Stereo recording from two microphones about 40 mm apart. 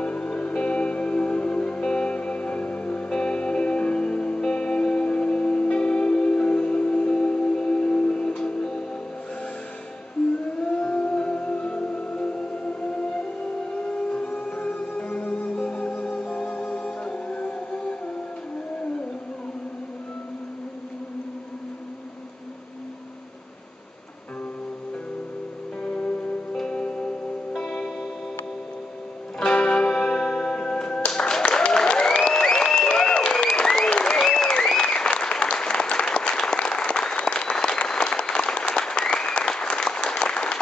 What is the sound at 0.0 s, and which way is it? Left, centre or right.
Music, left.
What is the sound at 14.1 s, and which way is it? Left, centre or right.
Music, left.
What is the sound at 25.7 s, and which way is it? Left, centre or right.
Music, left.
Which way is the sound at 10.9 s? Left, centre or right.
Left.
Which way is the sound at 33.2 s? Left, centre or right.
Left.